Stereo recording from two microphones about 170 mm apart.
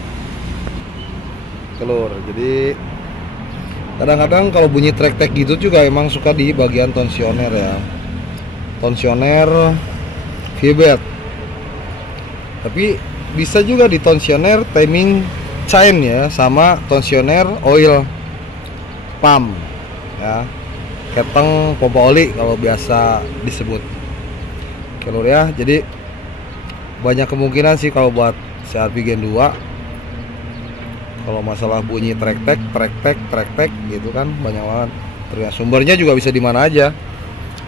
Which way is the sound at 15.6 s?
40° left (ahead or behind).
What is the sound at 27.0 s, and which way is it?
Speech, 55° left (ahead or behind).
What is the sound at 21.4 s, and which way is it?
Speech, 70° left (ahead or behind).